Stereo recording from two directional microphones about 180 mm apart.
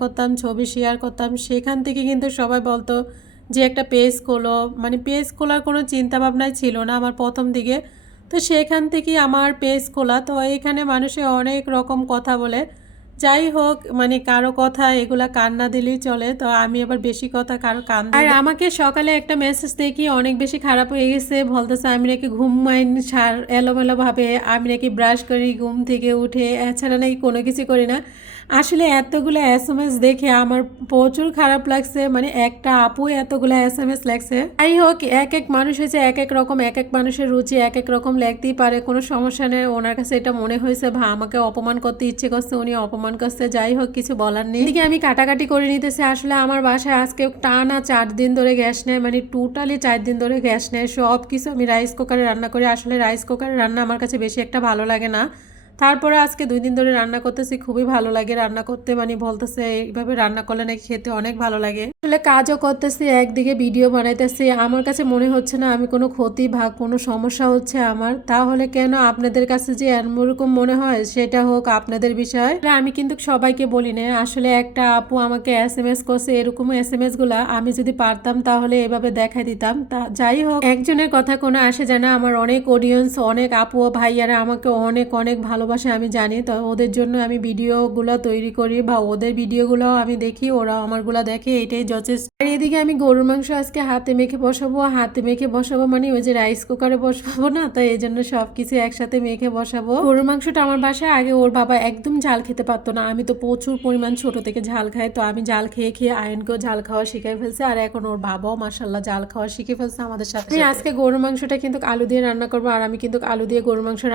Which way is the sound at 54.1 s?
55° left (ahead or behind).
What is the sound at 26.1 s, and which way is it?
A woman's voice, 25° right (ahead or behind).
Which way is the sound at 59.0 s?
25° right (ahead or behind).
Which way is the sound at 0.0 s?
25° right (ahead or behind).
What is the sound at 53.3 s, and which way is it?
A woman's voice, 20° right (ahead or behind).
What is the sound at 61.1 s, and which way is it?
A woman's voice, 20° right (ahead or behind).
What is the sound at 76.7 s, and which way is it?
A woman's voice, 25° right (ahead or behind).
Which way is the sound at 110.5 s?
20° right (ahead or behind).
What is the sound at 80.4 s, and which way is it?
A woman's voice, 25° right (ahead or behind).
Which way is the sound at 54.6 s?
25° right (ahead or behind).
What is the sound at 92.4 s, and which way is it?
A woman's voice, 25° right (ahead or behind).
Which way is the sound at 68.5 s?
25° right (ahead or behind).